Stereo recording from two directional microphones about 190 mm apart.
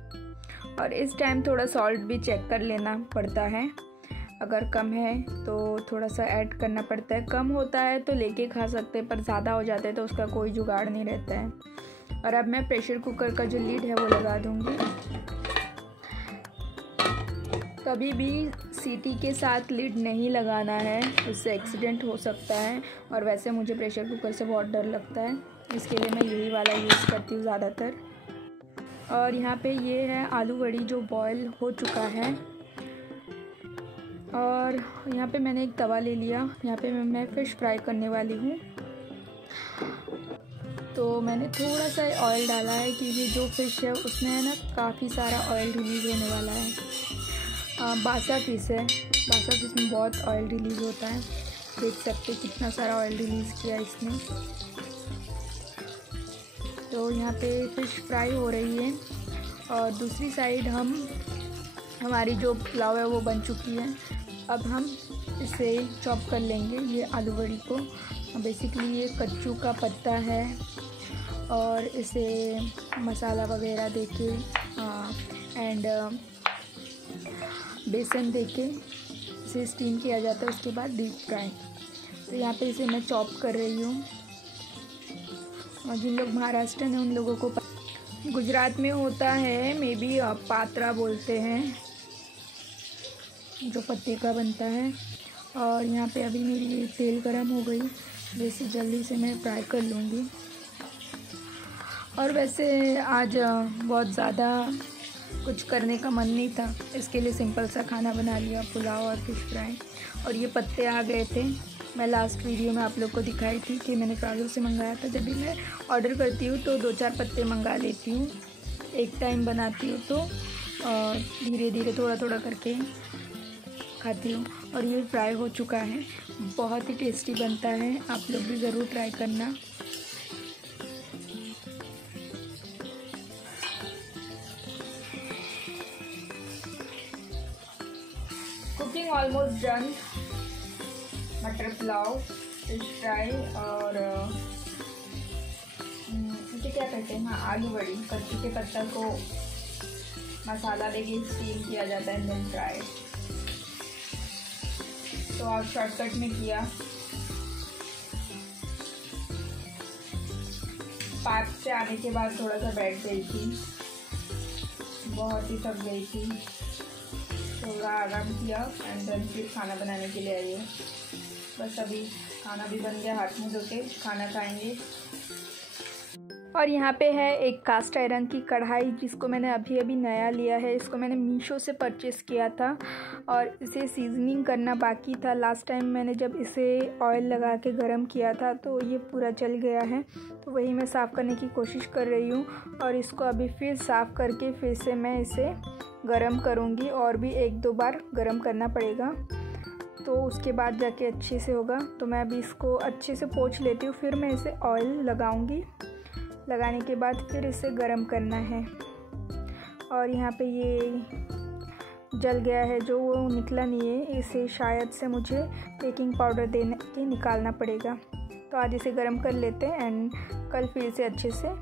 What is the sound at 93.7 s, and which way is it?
Speech, 20° right (ahead or behind).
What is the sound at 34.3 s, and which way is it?
A woman's voice, 15° right (ahead or behind).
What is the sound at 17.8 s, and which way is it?
Speech, 20° right (ahead or behind).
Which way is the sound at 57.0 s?
20° right (ahead or behind).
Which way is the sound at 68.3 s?
15° right (ahead or behind).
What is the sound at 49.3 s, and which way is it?
Speech, centre (ahead or behind).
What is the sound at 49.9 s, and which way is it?
Speech, 20° right (ahead or behind).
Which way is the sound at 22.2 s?
20° right (ahead or behind).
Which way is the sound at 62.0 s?
15° right (ahead or behind).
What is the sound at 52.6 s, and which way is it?
Speech, 20° right (ahead or behind).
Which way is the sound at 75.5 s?
15° right (ahead or behind).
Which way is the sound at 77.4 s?
15° right (ahead or behind).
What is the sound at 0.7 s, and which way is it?
Speech, 10° right (ahead or behind).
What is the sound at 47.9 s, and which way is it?
Speech, 15° right (ahead or behind).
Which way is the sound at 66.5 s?
20° right (ahead or behind).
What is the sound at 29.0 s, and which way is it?
A woman's voice, 15° right (ahead or behind).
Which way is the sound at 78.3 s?
15° right (ahead or behind).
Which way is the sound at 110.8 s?
10° right (ahead or behind).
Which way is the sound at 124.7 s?
10° right (ahead or behind).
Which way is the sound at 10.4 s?
15° right (ahead or behind).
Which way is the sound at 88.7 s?
15° right (ahead or behind).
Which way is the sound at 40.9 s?
15° right (ahead or behind).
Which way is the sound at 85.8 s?
5° right (ahead or behind).